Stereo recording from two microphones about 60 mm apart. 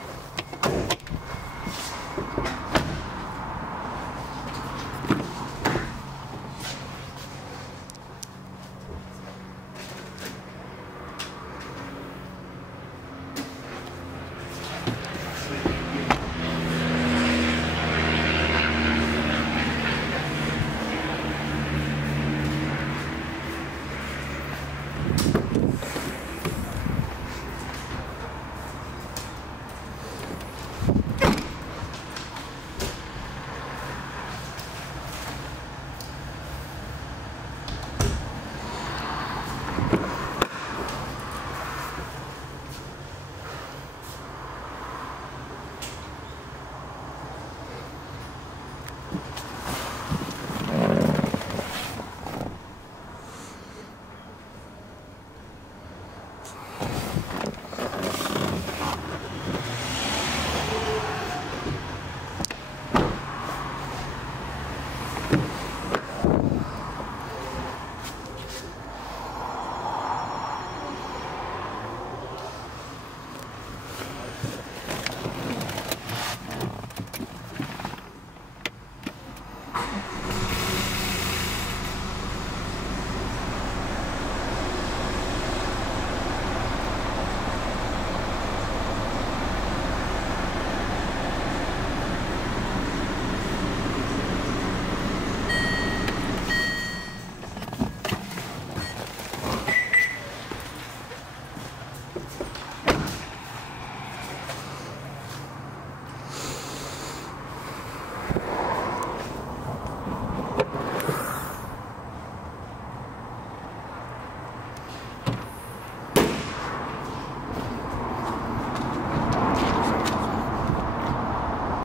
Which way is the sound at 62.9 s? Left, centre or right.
Centre.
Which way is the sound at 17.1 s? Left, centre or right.
Right.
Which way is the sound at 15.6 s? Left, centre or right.
Centre.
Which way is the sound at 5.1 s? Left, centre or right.
Centre.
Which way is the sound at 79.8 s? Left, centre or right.
Left.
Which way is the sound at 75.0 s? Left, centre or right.
Centre.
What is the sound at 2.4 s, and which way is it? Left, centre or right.
Music, centre.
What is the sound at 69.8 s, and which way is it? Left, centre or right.
Vehicle, left.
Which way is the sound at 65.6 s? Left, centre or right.
Centre.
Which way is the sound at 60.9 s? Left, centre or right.
Centre.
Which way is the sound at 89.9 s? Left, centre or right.
Centre.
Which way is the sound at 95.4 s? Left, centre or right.
Centre.